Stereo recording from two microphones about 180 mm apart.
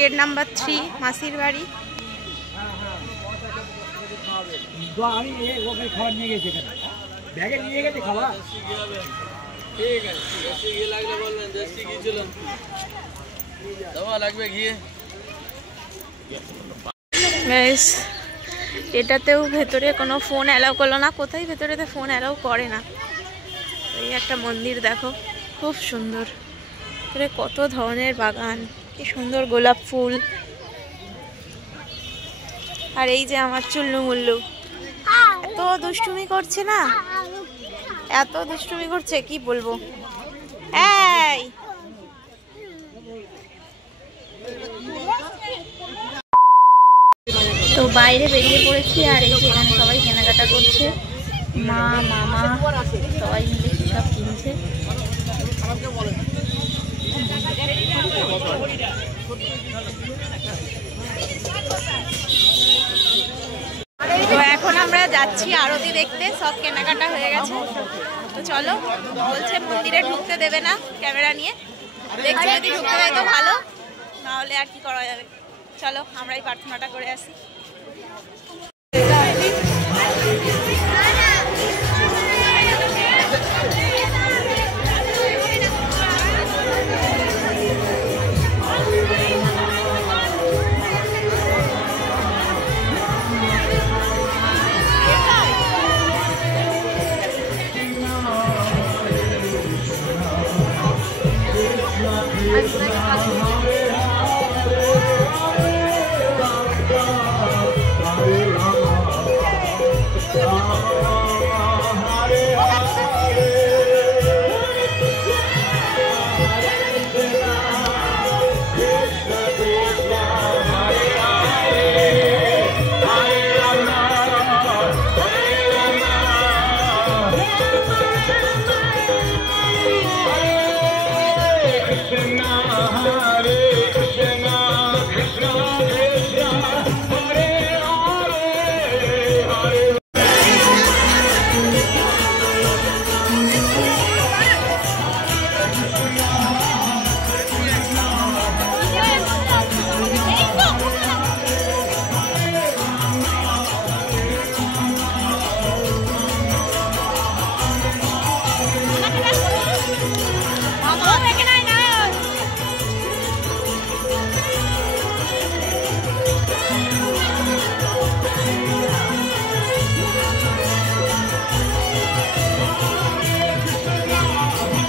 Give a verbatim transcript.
Gate number three Maasir बाड़ी এটাতেও ভেতরে কোনো ফোন অ্যালাউ করলো না, কোথায় ভেতরেতে ফোন অ্যালাউ করে না। এই একটা মন্দির দেখো, খুব সুন্দর, ভেতরে কত ধরনের বাগান, কি সুন্দর গোলাপ ফুল। আর এই যে আমার চুল্লু মুল্লু এত দুষ্টুমি করছে না, এত দুষ্টুমি করছে কি বলবো। এই তো বাইরে বেরিয়ে পড়েছি, আর এই যে এখানে সবাই কেনাকাটা করছে, মা মামা সবাই মিলে কি সব কিনছে। তো এখন আমরা যাচ্ছি আরতি দেখতে, সব কেনাকাটা হয়ে গেছে। তো চলো, বলছে মন্দিরে ঢুকতে দেবে না ক্যামেরা নিয়ে, দেখছি যদি ঢুকতে দেয় তো ভালো, নাহলে আর কি করা যাবে। চলো আমরাই প্রার্থনাটা করে আসি।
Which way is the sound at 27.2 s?
Centre (ahead or behind).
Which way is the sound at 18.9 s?
15° left (ahead or behind).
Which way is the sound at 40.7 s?
5° left (ahead or behind).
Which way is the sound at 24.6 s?
Centre (ahead or behind).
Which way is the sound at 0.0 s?
15° left (ahead or behind).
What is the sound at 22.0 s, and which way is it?
Speech, centre (ahead or behind).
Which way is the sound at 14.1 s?
65° left (ahead or behind).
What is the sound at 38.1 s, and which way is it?
Speech, centre (ahead or behind).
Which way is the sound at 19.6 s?
5° left (ahead or behind).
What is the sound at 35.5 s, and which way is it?
A child's voice, 10° right (ahead or behind).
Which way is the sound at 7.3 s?
70° left (ahead or behind).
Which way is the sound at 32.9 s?
Centre (ahead or behind).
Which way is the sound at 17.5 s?
Centre (ahead or behind).